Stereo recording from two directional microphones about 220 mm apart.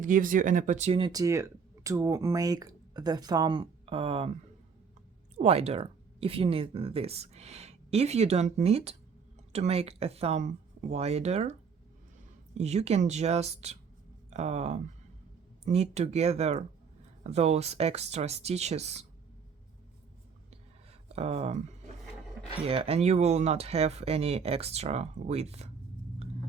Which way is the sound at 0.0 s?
35° right (ahead or behind).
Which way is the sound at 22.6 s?
25° right (ahead or behind).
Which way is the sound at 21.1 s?
30° right (ahead or behind).